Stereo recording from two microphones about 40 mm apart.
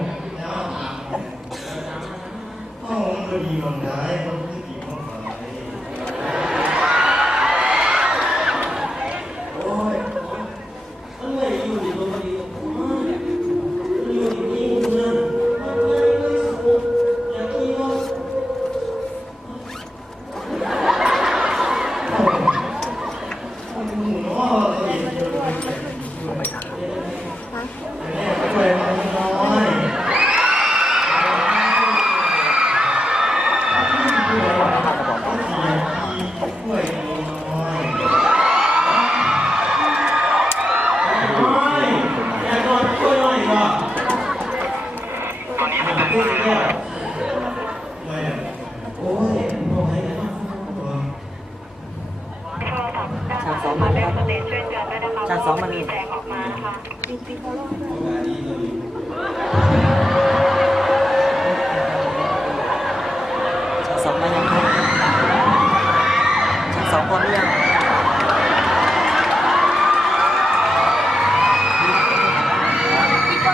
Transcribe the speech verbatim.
ห้องก็ดีมองได้ก็คือดีมองไปโอ้ยมันไม่อยู่ดีตรงนี้มันอยู่ที่นี่นะมันไม่ไม่สุขอยากคิดว่าฉากสองมันแสงออกมานะคะจริงๆเขาลงฉากสองมายังครับฉากสองพร้อมหรือยัง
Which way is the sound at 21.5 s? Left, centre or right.
Centre.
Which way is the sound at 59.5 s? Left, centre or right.
Centre.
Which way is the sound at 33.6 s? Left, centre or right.
Right.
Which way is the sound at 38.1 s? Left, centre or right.
Centre.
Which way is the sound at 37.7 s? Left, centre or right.
Centre.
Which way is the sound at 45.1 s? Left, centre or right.
Right.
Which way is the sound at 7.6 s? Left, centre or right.
Right.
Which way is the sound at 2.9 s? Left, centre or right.
Centre.